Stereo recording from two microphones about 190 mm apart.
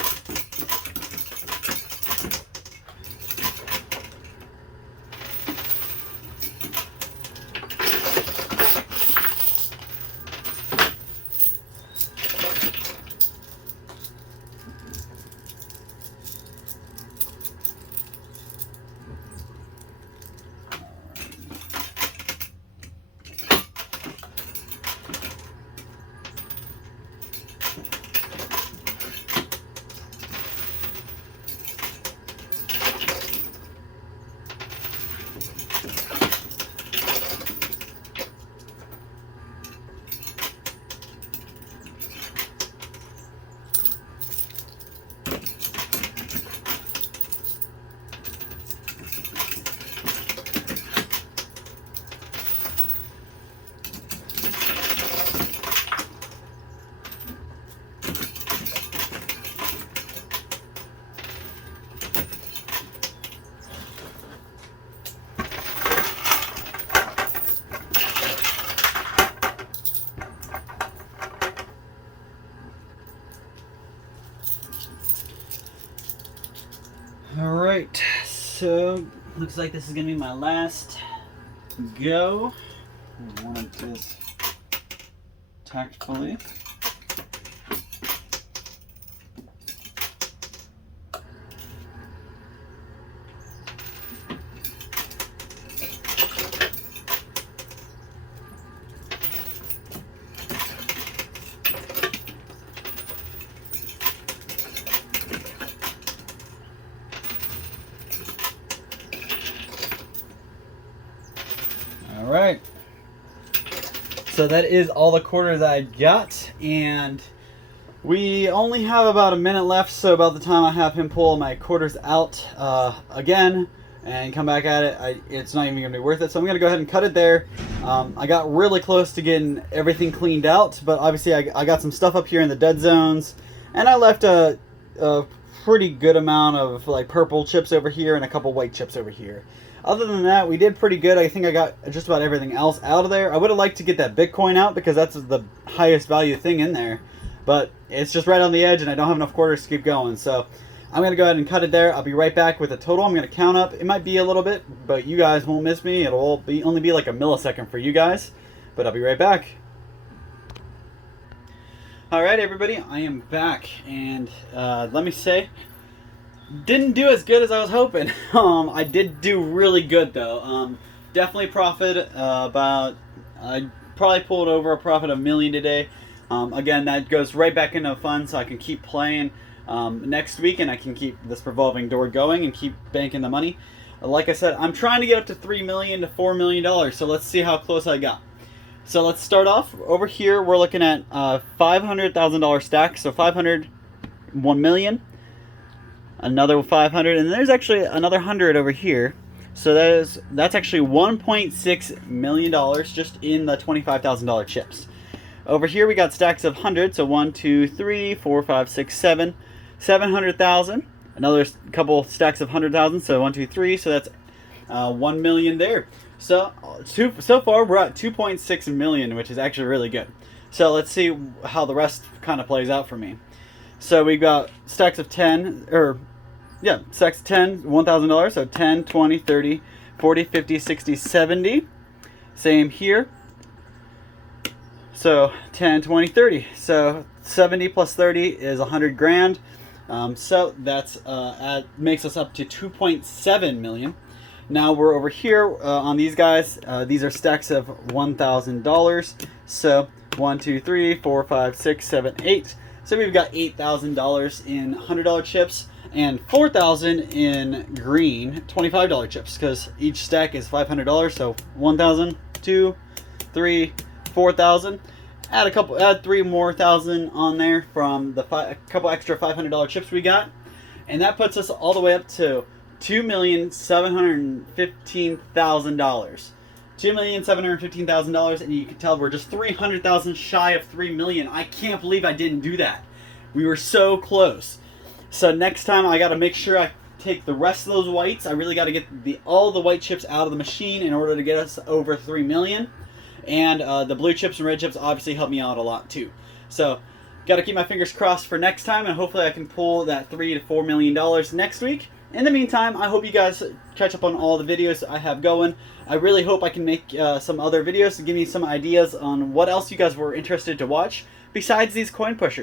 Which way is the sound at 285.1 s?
15° left (ahead or behind).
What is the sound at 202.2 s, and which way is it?
Speech, 15° left (ahead or behind).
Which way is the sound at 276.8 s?
25° left (ahead or behind).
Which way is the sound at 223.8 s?
Centre (ahead or behind).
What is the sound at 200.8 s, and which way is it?
Speech, 5° right (ahead or behind).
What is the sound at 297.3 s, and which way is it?
Speech, 30° left (ahead or behind).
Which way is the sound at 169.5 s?
25° left (ahead or behind).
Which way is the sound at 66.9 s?
Centre (ahead or behind).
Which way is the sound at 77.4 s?
65° right (ahead or behind).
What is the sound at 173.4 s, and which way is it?
A man's voice, 25° left (ahead or behind).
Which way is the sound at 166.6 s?
35° left (ahead or behind).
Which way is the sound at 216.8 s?
10° left (ahead or behind).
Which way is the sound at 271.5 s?
25° left (ahead or behind).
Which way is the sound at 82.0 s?
80° right.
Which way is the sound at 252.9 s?
20° left (ahead or behind).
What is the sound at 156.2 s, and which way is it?
Speech, 15° right (ahead or behind).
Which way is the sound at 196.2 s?
5° right (ahead or behind).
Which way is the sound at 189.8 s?
10° left (ahead or behind).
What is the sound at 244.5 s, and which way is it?
Speech, 20° left (ahead or behind).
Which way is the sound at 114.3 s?
55° right (ahead or behind).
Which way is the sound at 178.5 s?
10° left (ahead or behind).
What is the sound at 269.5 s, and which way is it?
Speech, 35° left (ahead or behind).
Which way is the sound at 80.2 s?
10° right (ahead or behind).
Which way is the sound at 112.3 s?
60° right (ahead or behind).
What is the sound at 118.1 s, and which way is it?
Speech, 30° right (ahead or behind).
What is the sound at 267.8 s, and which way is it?
Speech, 10° left (ahead or behind).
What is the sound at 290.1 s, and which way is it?
Speech, 30° left (ahead or behind).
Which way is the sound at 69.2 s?
Centre (ahead or behind).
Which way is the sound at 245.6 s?
Centre (ahead or behind).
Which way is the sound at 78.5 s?
35° right (ahead or behind).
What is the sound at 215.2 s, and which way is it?
Speech, 30° left (ahead or behind).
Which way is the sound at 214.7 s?
20° left (ahead or behind).